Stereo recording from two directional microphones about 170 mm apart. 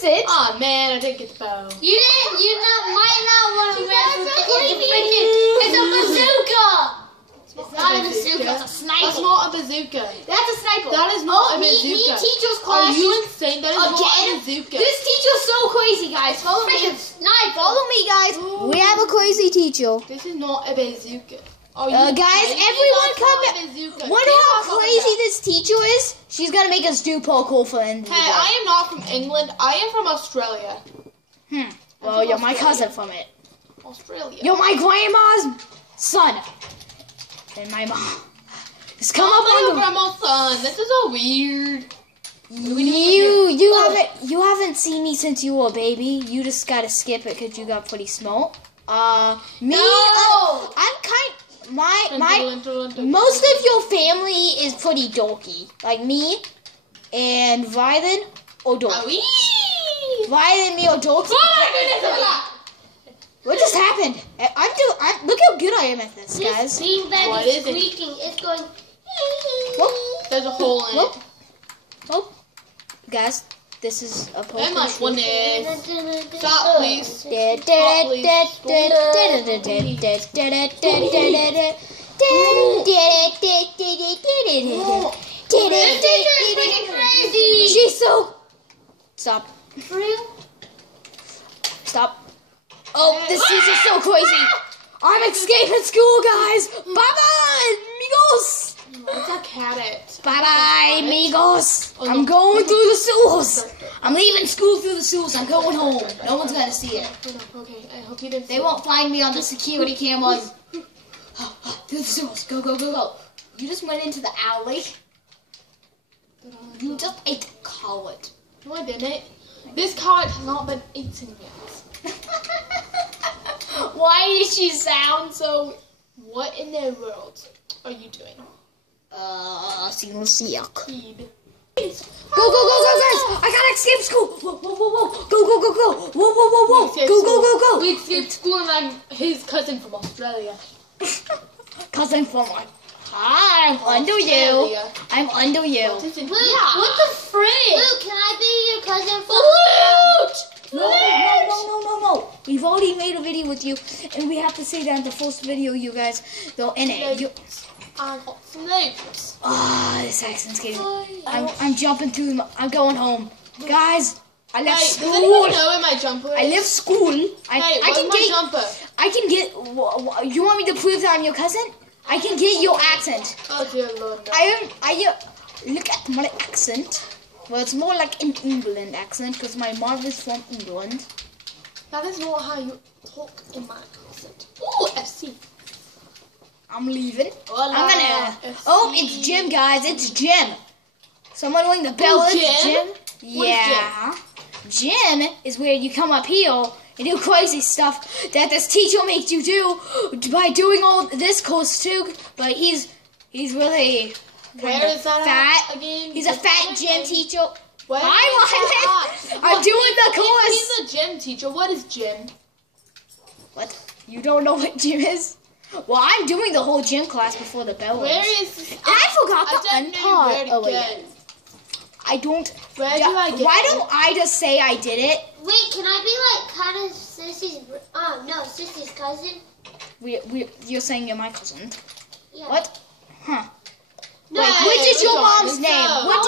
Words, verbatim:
Did? Oh man, I didn't get the bow. You didn't. You not, might not want to mess with it. It's a bazooka. It's not a bazooka. It's a sniper. That's not a bazooka. That's a sniper. That is not oh, a bazooka. Me, me teacher's class. Are you insane? That is again? not a bazooka. This teacher's so crazy, guys. Follow me. Snipe. Follow me, guys. Ooh. We have a crazy teacher. This is not a bazooka. Oh, uh, guys, everyone come. Wonder how crazy this teacher is? She's gonna make us do parkour for the end of the day. Hey, I am not from England. I am from Australia. Hmm. Well, you're Australia. my cousin from it. Australia. You're my grandma's son. And my mom. Just come up on the grandma's son. This is so weird. You you oh. haven't you haven't seen me since you were a baby. You just gotta skip it because you got pretty small. Uh, me. No. Uh, I'm kind. My, my, most of your family is pretty dorky. Like me and Rylan or dorky. Rylan and me or dorky. Oh my goodness! What just happened? I'm doing, I'm, look how good I am at this, guys. This thing that is squeaking is going... Whoop. There's a hole in Whoop. it. Oh, guys, this is a post. Oh my goodness. Stop, please. Stop, please. Crazy. She's so... Stop. For real? Stop. Oh, this teacher's so crazy. I'm escaping school, guys. Bye-bye, amigos. It's a cat. Bye-bye, amigos. Oh, no. I'm going through the sewers. I'm leaving school through the sewers. I'm going home. No one's going to see it. Okay, I hope you didn't They won't find me on the security cameras. Through the sewers. Go, go, go, go. You just went into the alley. You just ate a carrot. No, I didn't. This carrot has not been eaten yet. Why does she sound so... What in the world are you doing? Uh, single siak. Go, go, go, go, guys! I gotta escape school! Whoa, whoa, whoa, whoa! Go, go, go, go! Whoa, whoa, whoa, whoa! Go, go, go, go! We escaped school and I'm his cousin from Australia. Cousin from... Hi, I'm under you. I'm under you. What, is it? Luke, yeah. what the frick? Luke, can I be your cousin from... Luke! No, no, no, no, no, no. We've already made a video with you, and we have to say that in the first video, you guys. Though in it, you. I got floats. Ah, oh, this accent's getting. I'm, I'm jumping through. My, I'm going home, guys. I left hey, school. Does anyone know where my jumper is? I left school. I, hey, I can my get. Jumper? I can get. You want me to prove that I'm your cousin? I can get your accent. Oh dear Lord. No. I am. I uh, look at my accent. Well, it's more like an England accent because my mom is from England. That is not how you talk in my accent. Ooh, F C. I'm leaving. Hola, I'm gonna. F C. Oh, it's Jim, guys. It's Jim. Someone ring the bell. It's Jim. Jim? Yeah. Jim? Jim is where you come up here and do crazy stuff that this teacher makes you do by doing all this course too. But he's he's really. Where is that fat again? He's a fat gym teacher. Where Hi, Ryan. I'm doing the course. He's a gym teacher. What is gym? What? You don't know what gym is? Well, I'm doing the whole gym class before the bell rings. Where is this? And I, I forgot I to unpause. Oh wait. I don't. Where do I get Why it? don't I just say I did it? Wait, can I be like kind of Sissy's? Oh no, Sissy's cousin. We we you're saying you're my cousin? Yeah. What? Huh. No, Wait, which is your mom's name? What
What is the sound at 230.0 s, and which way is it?
A woman's voice, 50° left (ahead or behind).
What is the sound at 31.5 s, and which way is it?
Speech, 55° left (ahead or behind).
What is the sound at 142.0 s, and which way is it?
A woman's voice, 50° left (ahead or behind).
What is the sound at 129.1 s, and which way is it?
A woman's voice, 60° left (ahead or behind).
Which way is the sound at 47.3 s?
50° left (ahead or behind).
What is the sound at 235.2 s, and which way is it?
A woman's voice, 55° left (ahead or behind).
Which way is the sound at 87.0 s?
45° right (ahead or behind).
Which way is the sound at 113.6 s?
60° left (ahead or behind).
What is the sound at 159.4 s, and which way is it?
A woman's voice, 55° left (ahead or behind).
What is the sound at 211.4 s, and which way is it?
A woman's voice, 20° right (ahead or behind).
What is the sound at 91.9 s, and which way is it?
Music, 50° left (ahead or behind).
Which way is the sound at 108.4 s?
60° left (ahead or behind).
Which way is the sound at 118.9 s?
35° right (ahead or behind).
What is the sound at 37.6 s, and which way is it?
Speech, 50° left (ahead or behind).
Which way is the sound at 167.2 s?
50° left (ahead or behind).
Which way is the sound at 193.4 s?
50° left (ahead or behind).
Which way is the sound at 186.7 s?
50° left (ahead or behind).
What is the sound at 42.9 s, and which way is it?
Speech, 50° left (ahead or behind).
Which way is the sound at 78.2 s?
55° left (ahead or behind).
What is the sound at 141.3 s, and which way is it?
Speech, 55° left (ahead or behind).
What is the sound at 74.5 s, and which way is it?
Speech, 35° right (ahead or behind).